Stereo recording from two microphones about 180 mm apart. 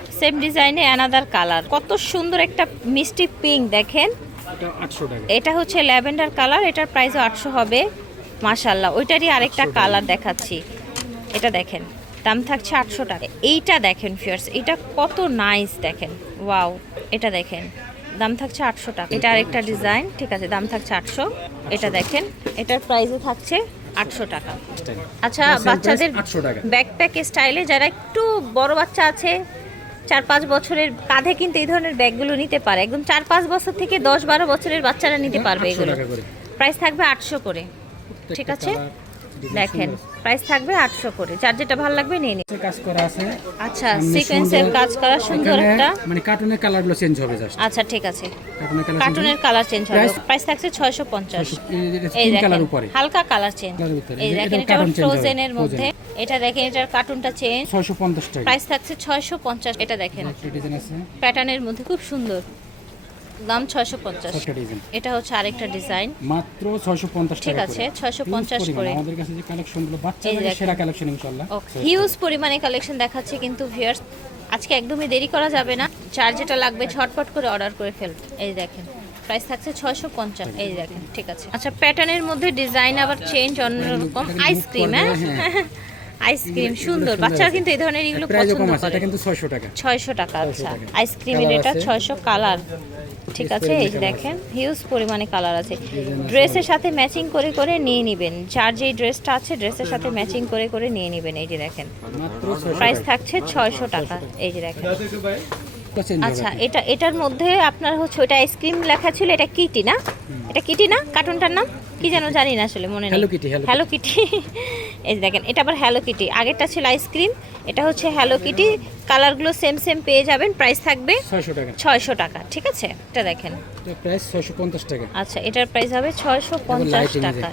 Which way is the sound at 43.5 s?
Centre (ahead or behind).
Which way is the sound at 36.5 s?
5° left (ahead or behind).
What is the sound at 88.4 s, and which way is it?
Speech, 60° left (ahead or behind).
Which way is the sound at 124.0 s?
60° left (ahead or behind).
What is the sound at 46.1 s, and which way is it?
Speech, 60° left (ahead or behind).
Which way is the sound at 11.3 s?
Centre (ahead or behind).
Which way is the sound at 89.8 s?
Centre (ahead or behind).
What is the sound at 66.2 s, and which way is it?
Speech, 40° left (ahead or behind).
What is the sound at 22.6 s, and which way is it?
Speech, 20° left (ahead or behind).